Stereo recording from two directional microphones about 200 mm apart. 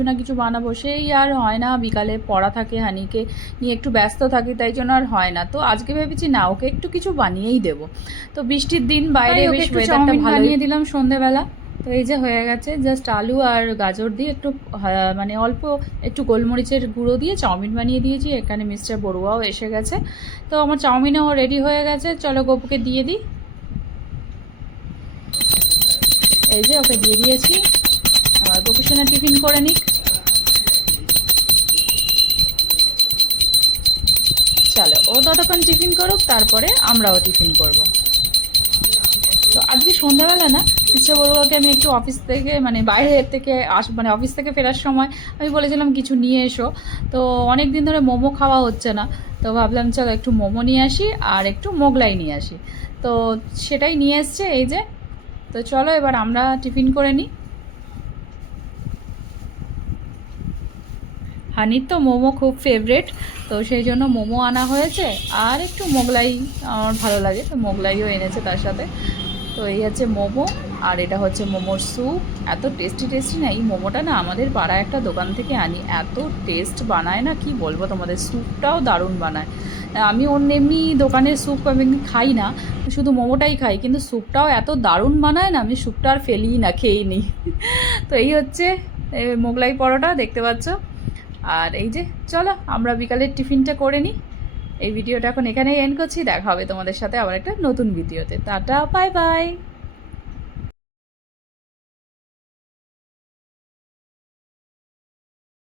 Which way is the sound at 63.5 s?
20° right (ahead or behind).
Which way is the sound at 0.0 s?
15° right (ahead or behind).